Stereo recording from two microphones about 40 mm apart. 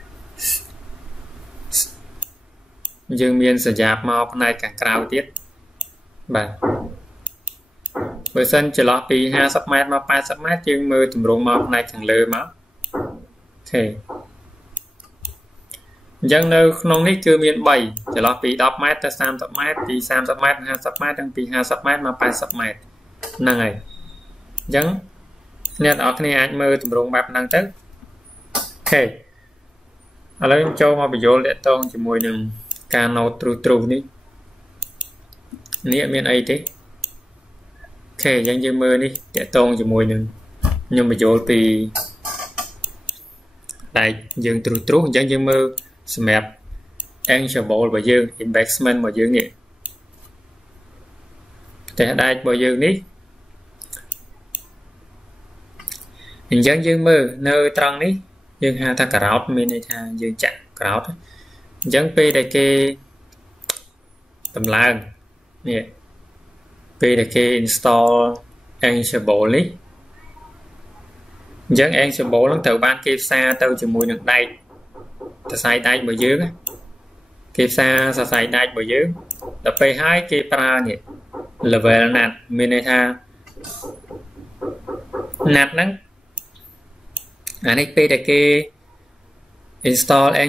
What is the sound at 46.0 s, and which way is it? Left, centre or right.
Speech, centre.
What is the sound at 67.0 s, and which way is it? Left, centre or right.
Speech, centre.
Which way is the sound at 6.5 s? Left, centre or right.
Centre.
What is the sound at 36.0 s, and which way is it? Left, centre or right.
Speech, centre.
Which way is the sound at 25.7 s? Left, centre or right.
Centre.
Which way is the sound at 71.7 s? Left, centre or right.
Centre.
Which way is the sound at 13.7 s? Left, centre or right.
Centre.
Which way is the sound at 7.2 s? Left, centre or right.
Right.